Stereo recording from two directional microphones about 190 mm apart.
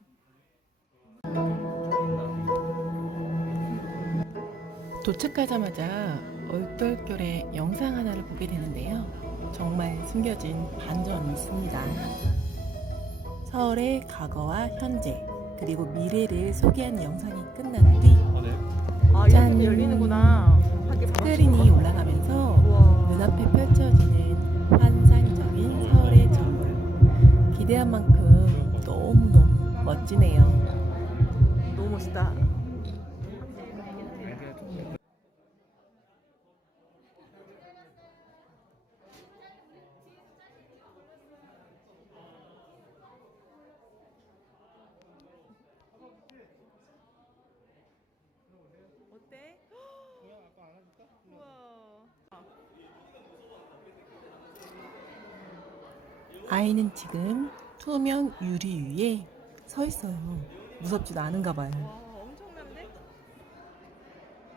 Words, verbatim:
도착하자마자 얼떨결에 영상 하나를 보게 되는데요. 정말 숨겨진 반전이 있습니다. 서울의 과거와 현재 그리고 미래를 소개한 영상이 끝난 뒤 아, 짠! 이렇게 열리는구나. 스크린이 올라가면서 우와. 눈앞에 펼쳐지는 환상적인 서울의 전물. 기대한 만큼 너무너무 멋지네요. 너무 멋있다. 어때? 뭐야, 아빠 안아줄까? 우와. 아. 아이는 지금 투명 유리 위에 서 있어요. 무섭지도 않은가 봐요. 와, 엄청난데?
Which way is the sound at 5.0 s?
50° right (ahead or behind).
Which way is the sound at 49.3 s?
5° left (ahead or behind).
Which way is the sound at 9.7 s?
40° right (ahead or behind).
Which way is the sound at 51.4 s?
Centre (ahead or behind).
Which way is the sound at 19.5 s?
15° left (ahead or behind).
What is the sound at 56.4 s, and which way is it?
A woman's voice, 35° right (ahead or behind).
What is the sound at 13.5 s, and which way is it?
Speech, 35° right (ahead or behind).